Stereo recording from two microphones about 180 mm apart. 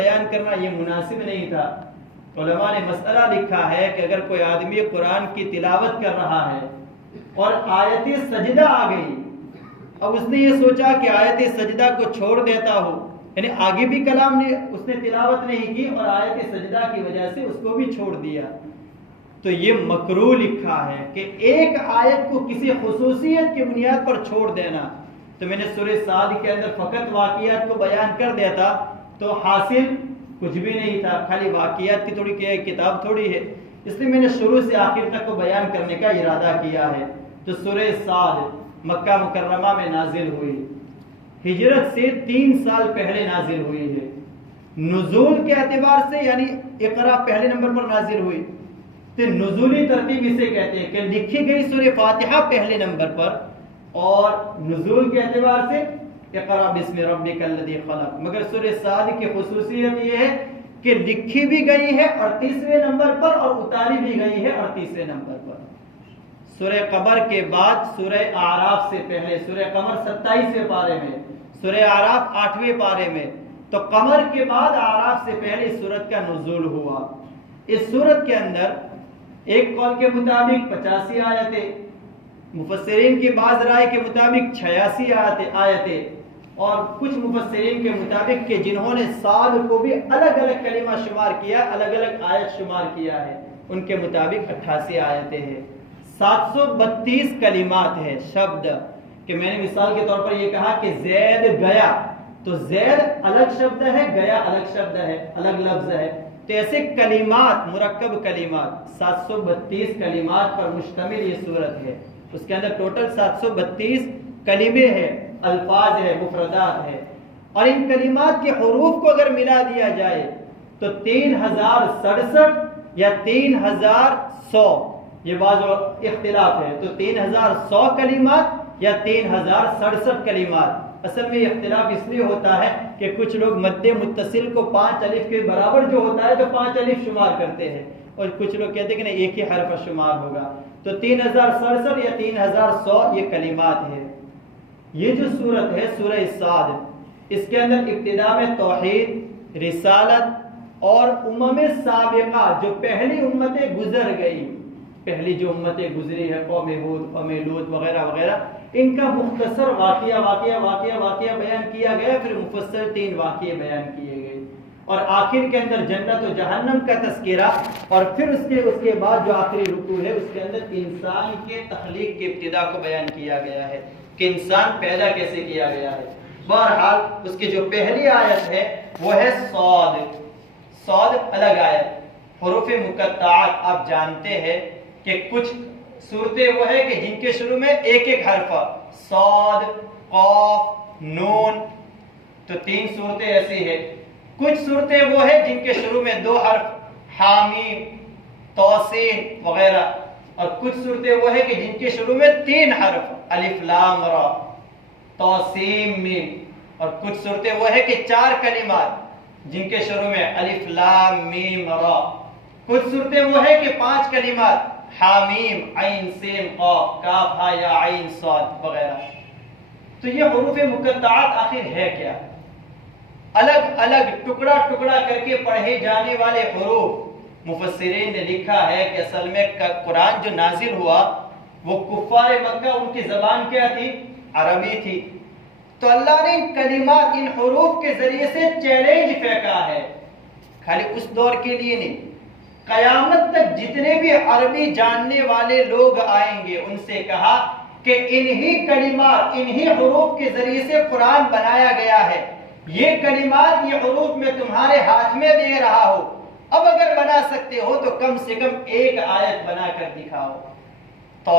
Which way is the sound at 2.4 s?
50° left (ahead or behind).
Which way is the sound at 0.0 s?
45° left (ahead or behind).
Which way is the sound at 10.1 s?
50° left (ahead or behind).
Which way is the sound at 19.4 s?
45° left (ahead or behind).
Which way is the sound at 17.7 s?
45° left (ahead or behind).